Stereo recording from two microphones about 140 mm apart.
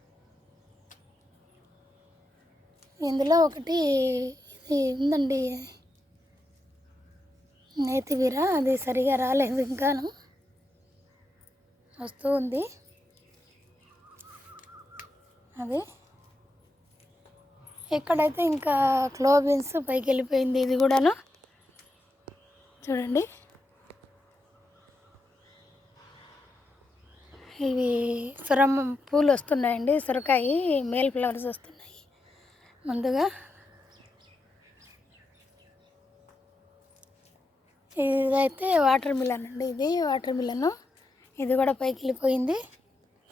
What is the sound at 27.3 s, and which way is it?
Speech, centre (ahead or behind).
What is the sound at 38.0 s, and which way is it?
Speech, 15° right (ahead or behind).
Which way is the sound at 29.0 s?
Centre (ahead or behind).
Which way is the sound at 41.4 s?
10° left (ahead or behind).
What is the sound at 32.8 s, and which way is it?
A woman's voice, 5° right (ahead or behind).